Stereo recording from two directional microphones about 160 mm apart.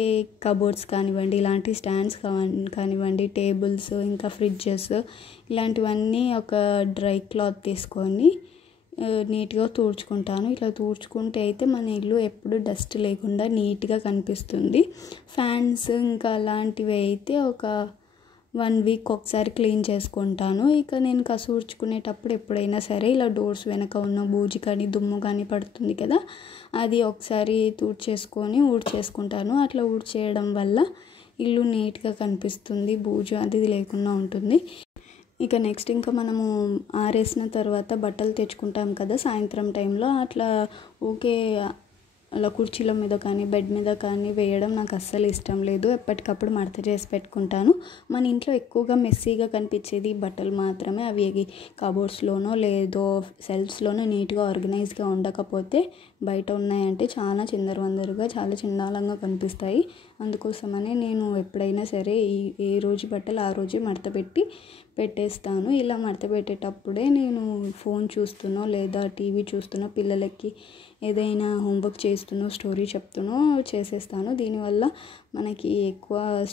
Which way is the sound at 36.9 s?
40° left (ahead or behind).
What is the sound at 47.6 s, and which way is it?
Speech, 30° left (ahead or behind).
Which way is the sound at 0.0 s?
40° left (ahead or behind).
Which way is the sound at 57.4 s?
30° left (ahead or behind).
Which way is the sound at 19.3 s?
35° left (ahead or behind).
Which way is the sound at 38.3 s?
35° left (ahead or behind).